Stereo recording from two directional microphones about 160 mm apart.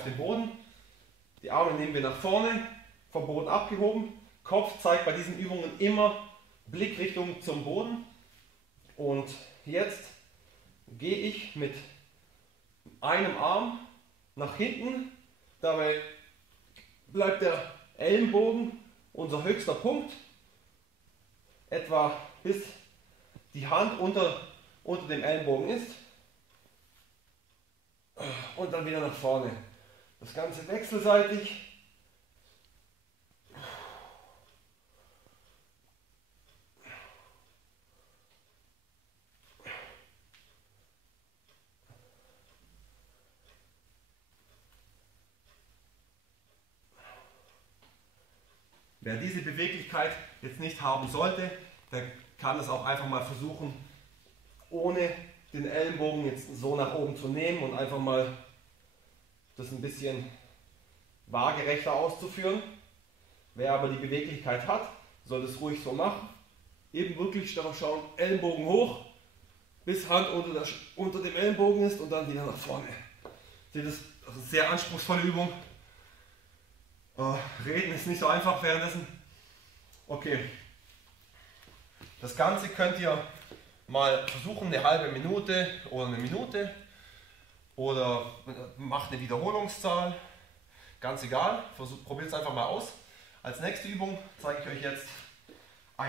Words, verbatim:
den Boden, die Arme nehmen wir nach vorne, vom Boden abgehoben, Kopf zeigt bei diesen Übungen immer Blickrichtung zum Boden und jetzt gehe ich mit einem Arm nach hinten, dabei bleibt der Ellenbogen unser höchster Punkt, etwa bis die Hand unter, unter dem Ellenbogen ist und dann wieder nach vorne. Das Ganze wechselseitig. Wer diese Beweglichkeit jetzt nicht haben sollte, der kann es auch einfach mal versuchen, ohne den Ellenbogen jetzt so nach oben zu nehmen und einfach mal das ein bisschen waagerechter auszuführen. Wer aber die Beweglichkeit hat, soll das ruhig so machen. Eben wirklich darauf schauen, Ellenbogen hoch, bis Hand unter, der, unter dem Ellenbogen ist und dann wieder nach vorne. Das ist eine sehr anspruchsvolle Übung. Reden ist nicht so einfach währenddessen. Okay. Das Ganze könnt ihr mal versuchen, eine halbe Minute oder eine Minute. Oder macht eine Wiederholungszahl. Ganz egal. Probiert es einfach mal aus. Als nächste Übung zeige ich euch jetzt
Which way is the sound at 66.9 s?
20° left (ahead or behind).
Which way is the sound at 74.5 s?
20° left (ahead or behind).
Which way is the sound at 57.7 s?
20° left (ahead or behind).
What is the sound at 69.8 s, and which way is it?
A man's voice, 20° left (ahead or behind).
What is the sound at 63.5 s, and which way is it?
A man's voice, 20° left (ahead or behind).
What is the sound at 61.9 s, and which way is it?
A man's voice, 25° left (ahead or behind).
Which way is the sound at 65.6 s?
25° left (ahead or behind).